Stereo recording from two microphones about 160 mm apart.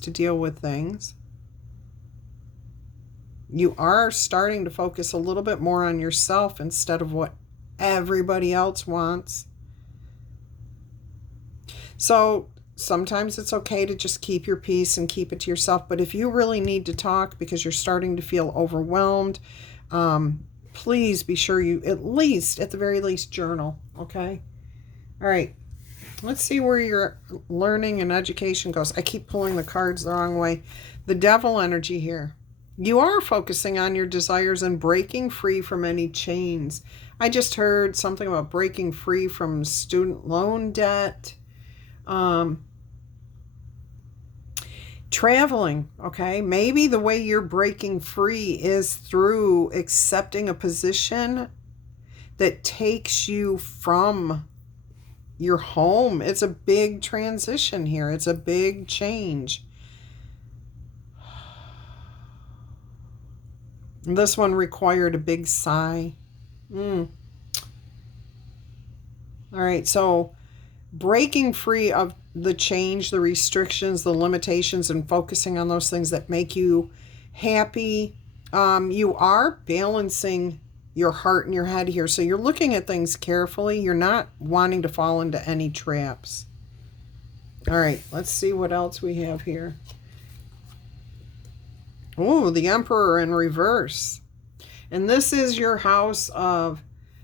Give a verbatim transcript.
to deal with things. You are starting to focus a little bit more on yourself instead of what everybody else wants. So sometimes it's okay to just keep your peace and keep it to yourself. But if you really need to talk because you're starting to feel overwhelmed, um, please be sure you at least, at the very least, journal. Okay? All right. Let's see where your learning and education goes. I keep pulling the cards the wrong way. The Devil energy here. You are focusing on your desires and breaking free from any chains. I just heard something about breaking free from student loan debt. Um, traveling, okay? Maybe the way you're breaking free is through accepting a position that takes you from your home. It's a big transition here. It's a big change. This one required a big sigh. Mm. All right, so breaking free of the change, the restrictions, the limitations, and focusing on those things that make you happy. Um, you are balancing your heart and your head here. So you're looking at things carefully. You're not wanting to fall into any traps. All right, let's see what else we have here. Oh, the Emperor in reverse. And this is your house of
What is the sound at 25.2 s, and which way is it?
Speech, 50° left (ahead or behind).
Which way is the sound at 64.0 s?
35° left (ahead or behind).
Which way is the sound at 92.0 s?
35° left (ahead or behind).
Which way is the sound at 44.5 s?
45° left (ahead or behind).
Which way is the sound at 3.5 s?
40° left (ahead or behind).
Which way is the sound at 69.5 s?
40° left (ahead or behind).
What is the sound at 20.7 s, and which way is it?
Speech, 40° left (ahead or behind).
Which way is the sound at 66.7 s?
50° left (ahead or behind).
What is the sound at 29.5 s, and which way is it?
Speech, 15° left (ahead or behind).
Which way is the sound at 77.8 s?
35° left (ahead or behind).